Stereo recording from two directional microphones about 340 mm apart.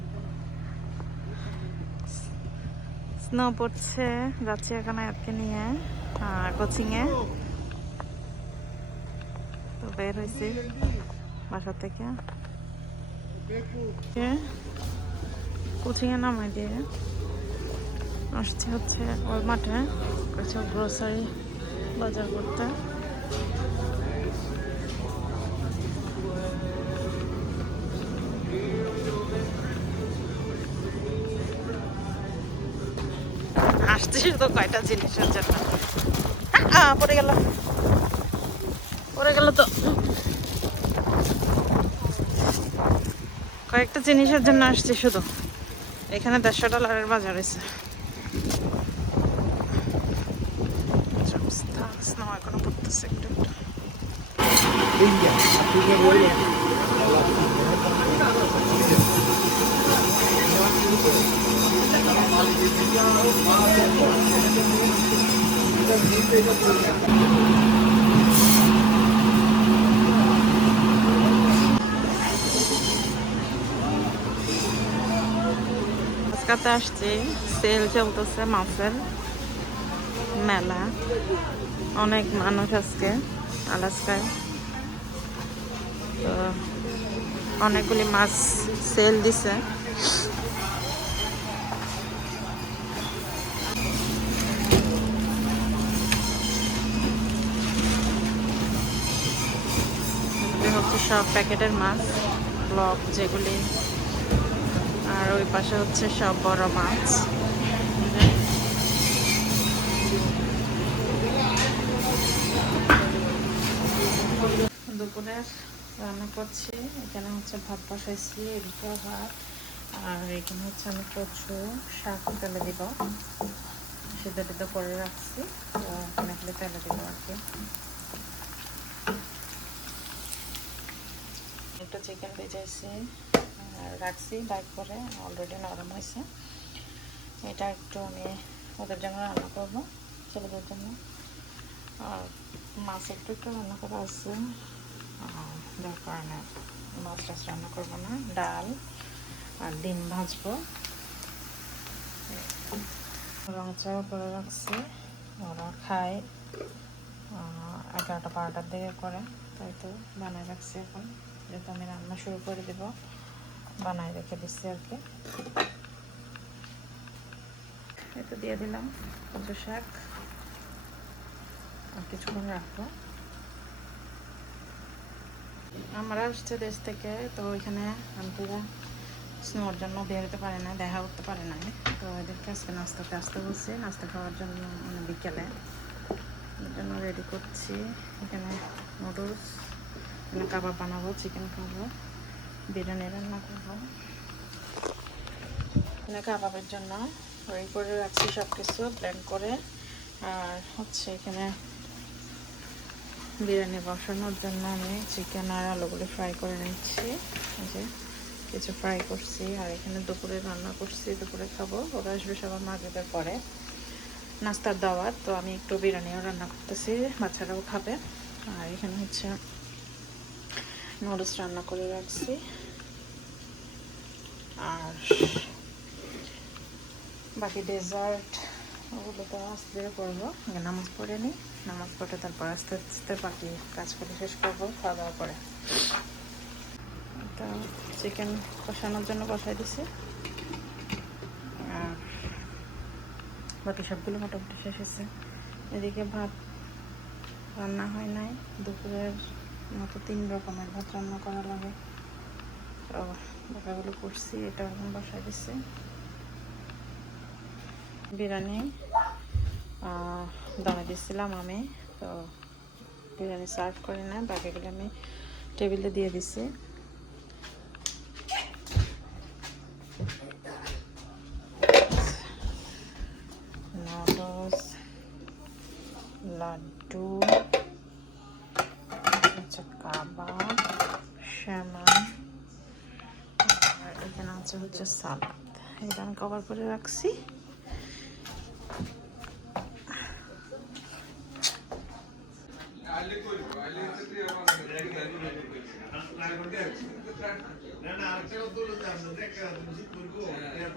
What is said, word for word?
Snow পড়ছে, যাচ্ছি এখন আয়াতকে নিয়ে কোচিংয়ে। তো বের হয়েছি বাসা থেকে, কোচিংয়ে নামাই দিয়ে আসছি হচ্ছে ওর মাঠে কিছু গ্রোসারি বাজার করতে। আসছি শুধু কয়টা জিনিসের জন্য। পড়ে গেল পড়ে গেল তো কয়েকটা জিনিসের জন্য আসছি শুধু। এখানে দেড়শো ডলারের বাজার হয়েছে। এখনো পড়তেছে একটু একটু। আজকাতে আসছি, সেল চলতেছে মাছের মেলা। অনেক মানুষ আজকে আলাস্কায়, তো অনেকগুলি মাছ সেল দিছে। হচ্ছে সব প্যাকেটের মাছ, ব্লক যেগুলি, আর ওই পাশে হচ্ছে সব বড় মাছ। দুপুরের রান্না করছি। এখানে হচ্ছে ভাত বসাইছি, এদিকে ভাত, আর এখানে হচ্ছে আমি কচু শাক তেলে দিব, সেদ্ধ টেদ্ধ করে রাখছি, তো এখানে খেলে তেলে দিব আর কি। একটু চিকেন ভেজাইছি রাখছি বাইক করে, অলরেডি নরম হয়েছে। এটা একটু আমি ওদের জন্য রান্না করবো, ছেলেদের জন্য। আর মাছ একটু একটু রান্না করা আছে, যার কারণে মাছ টাছ রান্না করবো না। ডাল আর ডিম ভাজবো। রং চাও করে রাখছি, ওরা খায় এগারোটা বারোটার দিকে করে, তাই তো বানায় রাখছি। এখন যেহেতু আমি রান্না শুরু করে দেবো, বানায় রেখে দিচ্ছি আর কি। এটা দিয়ে দিলাম কচু শাক, আর কিছুক্ষণ রাখবো। আমরা আসছে দেশ থেকে, তো ওইখানে আন্টিরা স্নোর জন্য বের হতে পারে না, দেখা করতে পারে না, তো এদেরকে আজকে নাস্তাতে আসতে বলছি, নাস্তা খাওয়ার জন্য মানে বিকেলে এর জন্য রেডি করছি। এখানে নুডলস, এখানে কাবাব বানাবো, চিকেন খাবো, বিরিয়ানি রান্না করবো। এখানে কাবাবের জন্য রেডি করে রাখছি সব কিছু ব্লেন্ড করে, আর হচ্ছে এখানে বিরিয়ানি বসানোর জন্য আমি চিকেন আর আলুগুলো ফ্রাই করে নিচ্ছি। এই যে কিছু ফ্রাই করছি, আর এখানে দুপুরে রান্না করছি, দুপুরে খাবো। ওরা আসবে সবার মাগরিবের পরে, নাস্তার দাওয়াত, তো আমি একটু বিরিয়ানিও রান্না করতেছি, বাচ্চারাও খাবে। আর এখানে হচ্ছে নুডলস রান্না করে রাখছি, আর বাকি ডেজার্ট ওগুলো তো আস্তে ধীরে করবো। আগে নামাজ পড়ে নিই, নামাজ পড়ে তারপর আস্তে আস্তে বাকি কাজ করে শেষ করবো খাওয়া দাওয়া করে। তো চিকেন কষানোর জন্য বসাই দিছি, আর বাকি সবগুলো মোটামুটি শেষ হয়েছে। এদিকে ভাত রান্না হয় নাই, দুপুরের মতো তিন রকমের ভাত রান্না করা লাগে, তো বাকিগুলো করছি, এটা এখন বসাই দিছি। বিরিয়ানি দমে দিচ্ছিলাম আমি, তো বিরিয়ানি সার্ভ করি না, বাকিগুলো আমি টেবিলে দিয়ে দিছি। নুডলস, লাড্ডু, হচ্ছে কাবাব, শ্যামান, আর এখানে আছে হচ্ছে সালাদ। এটা আমি কভার করে রাখছি।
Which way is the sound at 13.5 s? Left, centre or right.
Right.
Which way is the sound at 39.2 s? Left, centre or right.
Centre.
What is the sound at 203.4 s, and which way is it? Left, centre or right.
Speech, centre.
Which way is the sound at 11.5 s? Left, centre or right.
Centre.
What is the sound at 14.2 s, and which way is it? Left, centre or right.
Speech, centre.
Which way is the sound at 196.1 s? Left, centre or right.
Centre.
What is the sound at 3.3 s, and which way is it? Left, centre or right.
Speech, centre.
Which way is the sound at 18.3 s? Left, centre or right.
Centre.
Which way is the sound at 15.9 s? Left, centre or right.
Centre.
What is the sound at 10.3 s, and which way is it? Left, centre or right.
Speech, left.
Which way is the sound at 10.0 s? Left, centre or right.
Centre.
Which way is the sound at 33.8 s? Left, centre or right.
Centre.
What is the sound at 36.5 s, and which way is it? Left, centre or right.
Speech, centre.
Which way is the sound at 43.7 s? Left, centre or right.
Centre.